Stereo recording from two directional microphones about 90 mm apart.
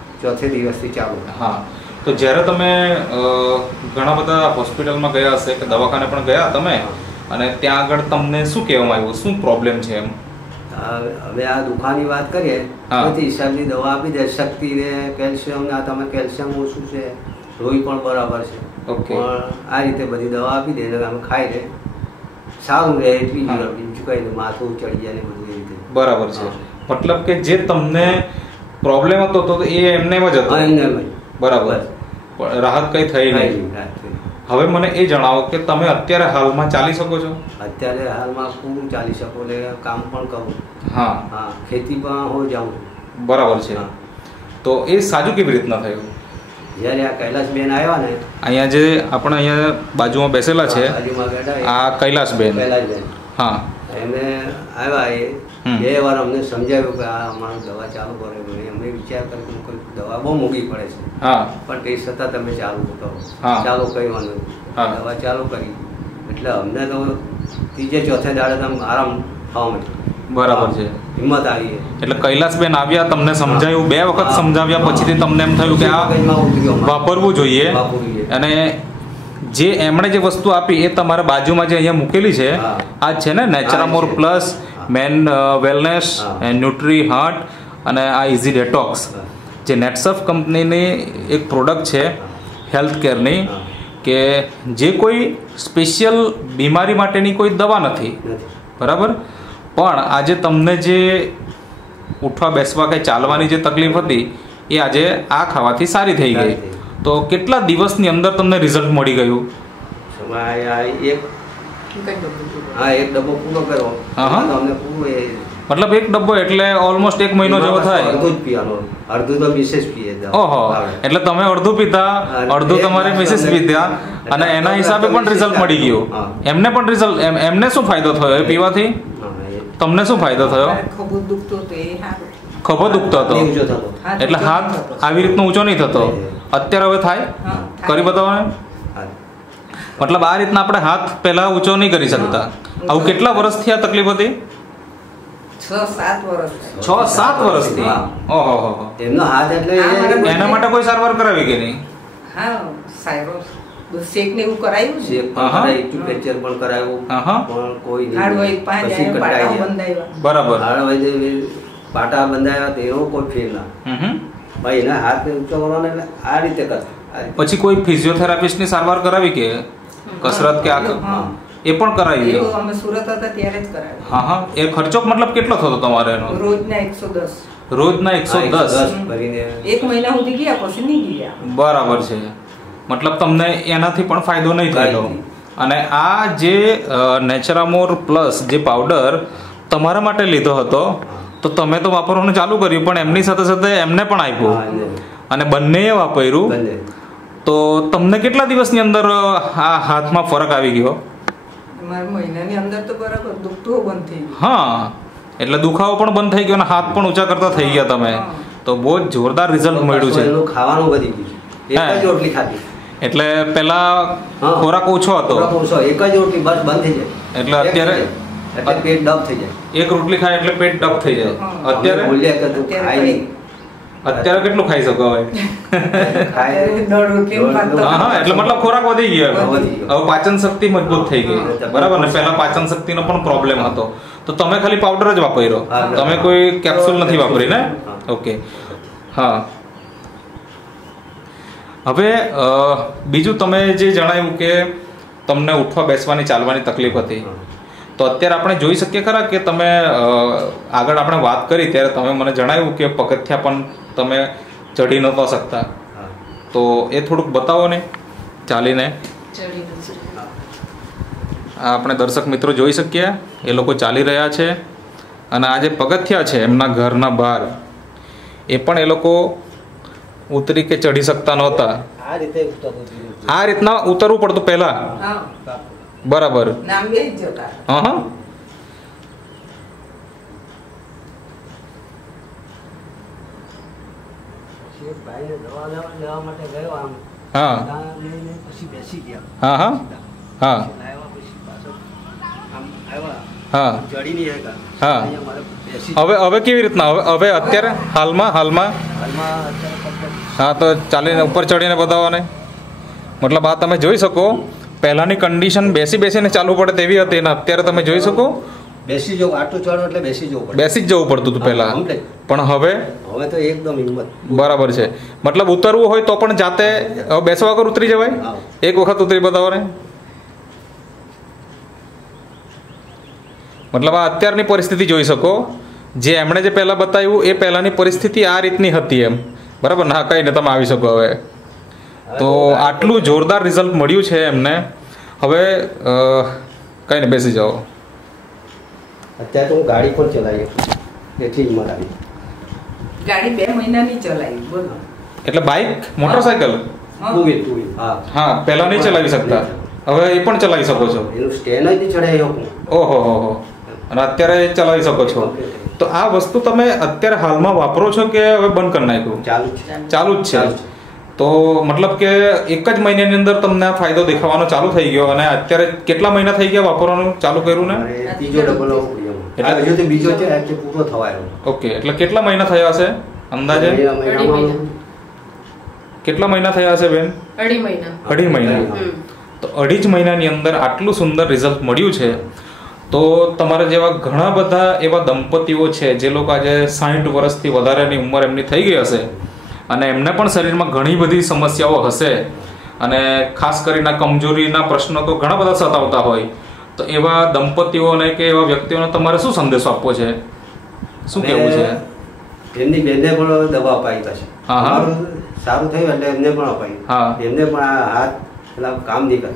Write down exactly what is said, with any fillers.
ચોથે દિવસથી ચાલુ. હા, તો જ્યારે તમે ઘણા બધા હોસ્પિટલમાં ગયા હશે કે દવાખાને પણ ગયા તમે, અને ત્યાં આગળ તમને શું કહેવામાં આવ્યું, શું પ્રોબ્લેમ છે એમ? હવે આ દુખાની વાત કરીએ તો હિસાબની દવા આપી દે, શક્તિ ને કેલ્શિયમ ને, તમે કેલ્શિયમ ઓછું છે, લોહી પણ બરાબર છે, ઓકે, આ રીતે બધી દવા આપી દે એટલે અમે ખાઈ લે સારું રહે એટલી બીજું કઈ ને માથું ચડી જાય ને બધું એ રીતે. બરાબર છે, મતલબ કે જે તમને પ્રોબ્લેમ હતો તો એ એમને જ હતો. બરાબર, રાહત કઈ થઈ નહીં. હવે મને એ જણાવો કે તમે અત્યારે હાલમાં ચાલી શકો છો? અત્યારે હાલમાં પૂરું ચાલી શકો, એટલે કામ પણ કરું. હા હા, ખેતી પણ હો જાઉં. બરાબર છે. તો એ સાજું કેવી રીતના થયું? જ્યારે આ કૈલાસબેન આવ્યા ને, અહીંયા જે આપણે અહીંયા બાજુમાં બેસેલા છે આ કૈલાસબેન. કૈલાસબેન હા, એમને આવ્યા, એ બે વાર અમને સમજાવ્યું કે આ અમારું દવા ચાલુ કરે. અમે વિચાર કર્યો કે કોઈ દવા બહુ મોંઘી પડે છે, હા, પણ તે છતાં તમે ચાલુ કરો. ચાલો કઈ વાંધો નહીં, દવા ચાલુ કરી એટલે અમને તો ત્રીજે ચોથે દાડે તમે આરામ થવા માંડ્યો. બરાબર છે, હિંમત આવી. એટલે કૈલાસબેન આવ્યા, તમને સમજાયું, બે વખત સમજાવ્યા પછીથી તમને એમ થયું કે આ વાપરવું જોઈએ, અને જે એમણે જે વસ્તુ આપી એ તમારા બાજુમાં જે અહીંયા મૂકેલી છે આ છે ને Naturamore plus, main wellness, ન્યુટ્રી heart અને આ ઇઝી ડેટોક્સ, જે નેટસફ કંપનીની એક પ્રોડક્ટ છે હેલ્થ કેરની, કે જે કોઈ સ્પેશિયલ બીમારી માટેની કોઈ દવા નથી. બરાબર, પણ આજે તમને જે ઉઠવા બેસવા કે ચાલવાની જે તકલીફ હતી એ આજે આ ખાવાથી સારી થઈ ગઈ. તો કેટલા દિવસની અંદર તમને રિઝલ્ટ મળી ગયું? મતલબ એક ડબ્બો એટલે ઓલમોસ્ટ એક મહિનો જેવો થાય. અડધું તો મિસેસ પીએ. ઓહો, એટલે તમે અડધું પીતા, અડધું તમારી મિસેસ પીતા, અને એના હિસાબે પણ રિઝલ્ટ મળી ગયું. એમને પણ રિઝલ્ટ, એમને શું ફાયદો થયો એ પીવાથી? તમને શું ફાયદો થયો? ખભો દુખતો હતો એટલે હાથ આવી રીતનો ઊંચો નહીં થતો. અત્યારે હવે થાય? કરી બતાવો ને. મતલબ આ રીતના આપણે હાથ પહેલા ઊંચો નહીં કરી શકતા. આવું કેટલા વર્ષથી આ તકલીફ હતી? છ સાત વર્ષથી. ઓહો, એમનો હાથ એટલે એના માટે કોઈ સારવાર કરાવી કે નહીં? હા, સાયરોસ શેક ને એવું કરાયું છે. હા, એક્યુપ્રેશર પણ કરાયું, પણ કોઈ નહીં. પછી કટાઈ બંધાયા. બરાબર, હાડવાઈ પાટા બંધાયા તો એવો કોઈ ફેર ના. ભાઈ એના હાથ ઊંચો કરવાનો એટલે આ રીતે કરતા. પછી કોઈ ફિઝિયોથેરાપિસ્ટની સારવાર કરાવી કે કસરત કે આ એ પણ કરાવી? અમે સુરત હતા ત્યારે જ કરાવી. હા હા, એ ખર્ચો મતલબ કેટલો થતો તમારે એનો? રોજના એકસો દસ. રોજના એકસો દસ ભરીને એક મહિના સુધી ગયા, પછી નહીં ગયા. બરાબર છે, મતલબ તમને એનાથી પણ ફાયદો નહીં થયો. અને આ જે નેચરામોર પ્લસ જે પાવડર તમારા માટે લીધો હતો તો તમે તો વાપરવાનું ચાલુ કર્યું, પણ એમની સાથે સાથે એમને પણ આપ્યું અને બંનેએ વાપર્યું. તો તમને કેટલા દિવસની અંદર આ હાથમાં ફરક આવી ગયો? મહિનાની અંદર તો બરાબર દુખતું બંધ થઈ ગયું. હા, એટલે દુખાવો પણ બંધ થઈ ગયો અને હાથ પણ ઊંચા કરતા થઈ ગયા તમે. તો બહુ જોરદાર રિઝલ્ટ મળ્યું છે. ખાવાનું વધી ગયું. એક જ રોટલી ખાધી. એટલે પેલા ખોરાક ઓછો હતો, ઓછો એક જ રોટલી બસ બંધ થઈ જાય. એટલે અત્યારે એટલે પેટ ડબ થઈ જાય. એક રોટલી ખાય એટલે પેટ ડબ થઈ જાય. અત્યારે બોલ્યા કે તું ખાય નહીં. અત્યારે કેટલું ખાઈ શકો હવે? ખાય દોઢ રોટલી. હા એટલે મતલબ ખોરાક વધી ગયો, હવે પાચન શક્તિ મજબૂત થઈ ગઈ, બરાબર ને? પહેલા પાચન શક્તિનો પણ પ્રોબ્લેમ હતો, તો તમે ખાલી પાવડર જ વાપર્યો, તમે કોઈ કેપ્સ્યુલ નથી વાપરી ને? ઓકે. હા, હવે બીજું તમે જે જણાવ્યું કે તમને ઉઠવા બેસવાની ચાલવાની તકલીફ હતી, તો અત્યારે આપણે જોઈ શકીએ ખરા કે તમે આગળ આપણે વાત કરી ત્યારે તમે મને જણાવ્યું કે પગથિયા પણ તમે ચડી નહોતા શકતા, તો એ થોડુંક બતાવો ને ચાલીને. આપણે દર્શક મિત્રો જોઈ શકીએ એ લોકો ચાલી રહ્યા છે, અને આ જે પગથિયા છે એમના ઘરના બહાર એ પણ એ લોકો ઉતરી કે ચડી શકતા નહોતા. આ રીતના ઉતરવું પડતું પહેલા, બરાબર? હા હા. હા હા હા હા. હવે હવે કેવી રીતના? હવે હવે અત્યારે હાલમાં હાલમાં હા, તો ચાલીને ઉપર ચડીને બતાવવાને. મતલબ આ તમે જોઈ શકો પહેલાની કન્ડિશન બેસી બેસીને ચાલવું પડે તેવી હતી, ને અત્યારે તમે જોઈ શકો બેસી જવું, આટલું ચડો એટલે બેસી જવું પડે, બેસી જ જવું પડતું હતું પહેલા, પણ હવે હવે તો એકદમ હિંમત. બરાબર છે. મતલબ ઉતરવું હોય તો પણ જાતે બેસવા વગર ઉતરી જવાય. એક વખત ઉતરી બતાવો ને. મતલબ આ અત્યારની પરિસ્થિતિ જોઈ શકો, જે એમણે જે પહેલાં બતાવ્યું એ પહેલાંની પરિસ્થિતિ આ રીતની હતી એમ, બરાબર? ના કહીને તમે આવી શકો હવે. તો આટલું જોરદાર રિઝલ્ટ મળ્યું છે એમને. હવે કંઈ ને બેસી જાઓ. અત્યારે તો હું ગાડી પણ ચલાવી, એથી હિંમત આવી. ગાડી બે મહિનાની ચલાવી, બોલો. એટલે bike, motorcycle, two wheel two wheel હા હા પહેલાં નહીં ચલાવી શકતા, હવે એ પણ ચલાવી શકો છો. એનું સ્ટેન્ડ જ ચડાવ્યો. ઓહો હો હો. અને અત્યારે ચલાવી શકો છો. તો આ વસ્તુ તમે અત્યારે હાલમાં વાપરો છો કે હવે બંધ કરી નાખ્યું? ચાલુ છે. ચાલુ જ છે. તો મતલબ કે એક જ મહિનાની અંદર તમને આ ફાયદો દેખાવાનો ચાલુ થઈ ગયો, અને અત્યારે કેટલા મહિના થઈ ગયા વાપરવાનું ચાલુ કર્યું ને? ત્રીજો ડબલ એટલે હજુ તો બીજો છે, એટલે પૂરો થવાયો. ઓકે, એટલે કેટલા મહિના થયા હશે અંદાજે? કેટલા મહિના થયા હશે બેન? અઢી મહિના. અઢી મહિના. તો અઢી જ મહિનાની અંદર આટલું સુંદર રિઝલ્ટ મળ્યું છે. તો તમારા જેવા ઘણા બધા એવા દંપતીઓ છે જે લોકો આજે સાઠ વર્ષથી વધારેની ઉંમર એમની થઈ ગઈ હશે, અને એમને પણ શરીરમાં ઘણી બધી સમસ્યાઓ હશે, અને ખાસ કરીને કમજોરીના પ્રશ્નો તો ઘણા બધા સતાવતા હોય, તો એવા દંપતીઓને કે એવા વ્યક્તિઓને તમારે શું સંદેશો આપવો છે? શું કહેવું છે? એમની બેનને પણ દવા અપાઈ છે. હા હા, સારું થયું એટલે એમને પણ અપાઈ. હા, એમને પણ આ હાથ કામ નહીં કરે.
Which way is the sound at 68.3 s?
15° left (ahead or behind).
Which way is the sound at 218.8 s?
15° left (ahead or behind).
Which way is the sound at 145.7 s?
10° right (ahead or behind).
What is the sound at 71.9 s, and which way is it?
A man's voice, centre (ahead or behind).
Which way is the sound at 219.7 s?
Centre (ahead or behind).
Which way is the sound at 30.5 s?
20° left (ahead or behind).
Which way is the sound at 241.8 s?
5° left (ahead or behind).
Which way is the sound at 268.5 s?
5° left (ahead or behind).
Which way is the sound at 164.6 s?
15° left (ahead or behind).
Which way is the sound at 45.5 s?
Centre (ahead or behind).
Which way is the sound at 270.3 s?
5° left (ahead or behind).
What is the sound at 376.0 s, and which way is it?
Speech, 15° left (ahead or behind).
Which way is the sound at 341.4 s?
35° left (ahead or behind).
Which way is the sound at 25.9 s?
5° right (ahead or behind).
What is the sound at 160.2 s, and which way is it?
A man's voice, centre (ahead or behind).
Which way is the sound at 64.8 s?
5° right (ahead or behind).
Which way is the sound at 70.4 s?
5° right (ahead or behind).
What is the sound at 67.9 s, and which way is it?
A man's voice, 15° left (ahead or behind).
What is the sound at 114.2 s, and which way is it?
A man's voice, 5° left (ahead or behind).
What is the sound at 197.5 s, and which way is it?
Speech, 5° left (ahead or behind).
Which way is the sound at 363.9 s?
Centre (ahead or behind).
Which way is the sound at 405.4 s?
15° left (ahead or behind).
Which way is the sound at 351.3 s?
20° left (ahead or behind).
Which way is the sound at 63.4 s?
5° right (ahead or behind).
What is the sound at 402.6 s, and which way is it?
A man's voice, 20° left (ahead or behind).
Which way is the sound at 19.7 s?
15° left (ahead or behind).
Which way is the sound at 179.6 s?
15° right (ahead or behind).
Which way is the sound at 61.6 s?
15° left (ahead or behind).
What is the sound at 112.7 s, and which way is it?
Speech, 15° left (ahead or behind).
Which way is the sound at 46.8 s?
20° left (ahead or behind).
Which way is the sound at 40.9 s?
Centre (ahead or behind).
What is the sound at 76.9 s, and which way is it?
A man's voice, centre (ahead or behind).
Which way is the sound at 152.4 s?
10° right (ahead or behind).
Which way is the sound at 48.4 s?
Centre (ahead or behind).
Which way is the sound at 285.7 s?
5° left (ahead or behind).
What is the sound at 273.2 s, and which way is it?
A man's voice, centre (ahead or behind).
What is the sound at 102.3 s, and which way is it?
Speech, centre (ahead or behind).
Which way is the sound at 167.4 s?
5° left (ahead or behind).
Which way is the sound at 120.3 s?
Centre (ahead or behind).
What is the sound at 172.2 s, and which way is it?
A man's voice, 10° right (ahead or behind).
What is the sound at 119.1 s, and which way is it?
A man's voice, 15° left (ahead or behind).